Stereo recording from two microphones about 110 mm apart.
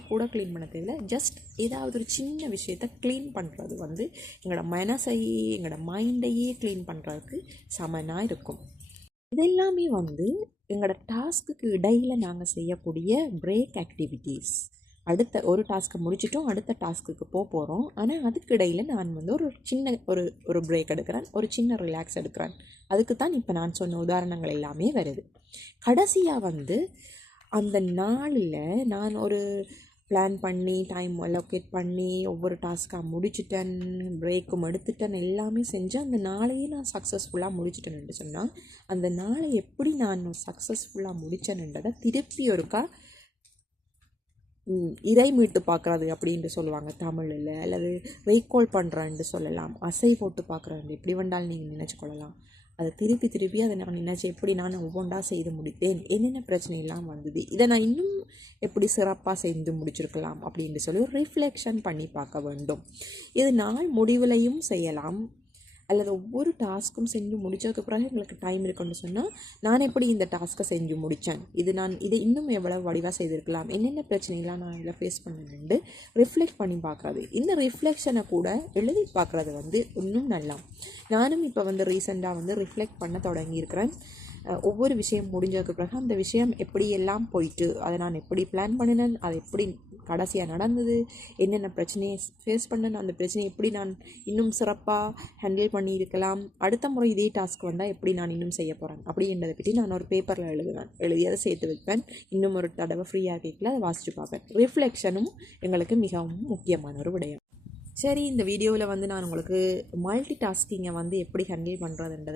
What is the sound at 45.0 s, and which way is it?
Speech, 35° right (ahead or behind).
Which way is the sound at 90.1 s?
25° right (ahead or behind).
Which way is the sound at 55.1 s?
35° right (ahead or behind).